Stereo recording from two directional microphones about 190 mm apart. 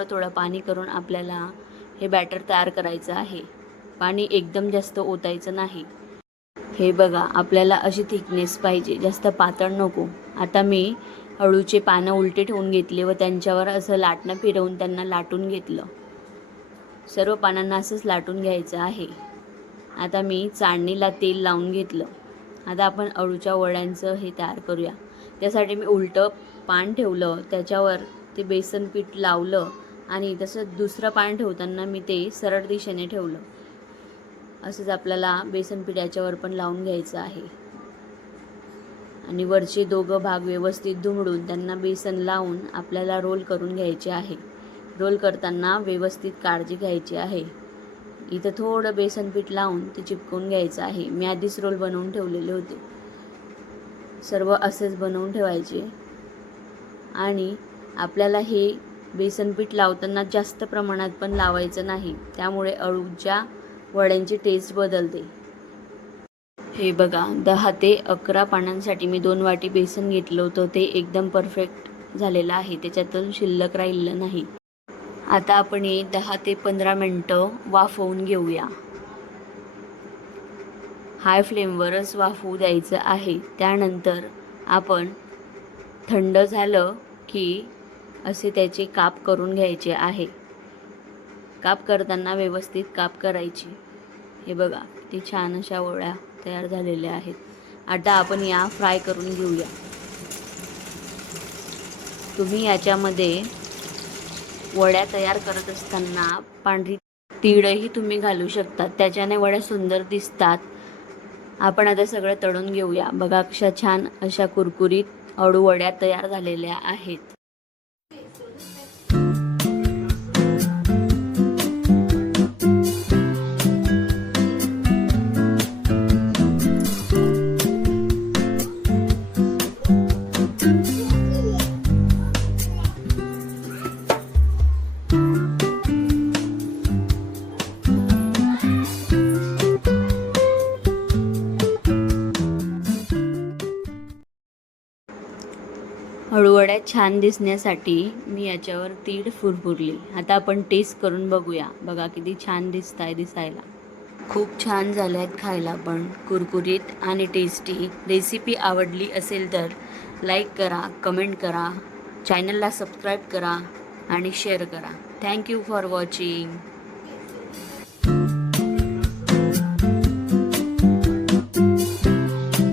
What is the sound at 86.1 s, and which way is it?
A woman's voice, 35° left (ahead or behind).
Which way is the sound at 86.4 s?
35° left (ahead or behind).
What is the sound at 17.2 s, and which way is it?
Speech, 30° left (ahead or behind).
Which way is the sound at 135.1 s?
Centre (ahead or behind).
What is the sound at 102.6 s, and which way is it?
Speech, 30° left (ahead or behind).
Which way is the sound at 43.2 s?
20° left (ahead or behind).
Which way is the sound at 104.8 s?
35° left (ahead or behind).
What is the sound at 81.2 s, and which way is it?
A woman's voice, 35° left (ahead or behind).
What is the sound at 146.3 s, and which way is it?
A woman's voice, 40° left (ahead or behind).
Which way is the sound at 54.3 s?
15° left (ahead or behind).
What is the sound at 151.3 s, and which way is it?
Speech, 35° left (ahead or behind).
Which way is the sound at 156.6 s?
55° left (ahead or behind).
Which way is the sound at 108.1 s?
35° left (ahead or behind).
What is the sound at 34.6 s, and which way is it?
A woman's voice, 20° left (ahead or behind).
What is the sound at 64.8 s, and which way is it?
A man's voice, 20° left (ahead or behind).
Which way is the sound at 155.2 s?
5° left (ahead or behind).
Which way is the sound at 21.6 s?
35° left (ahead or behind).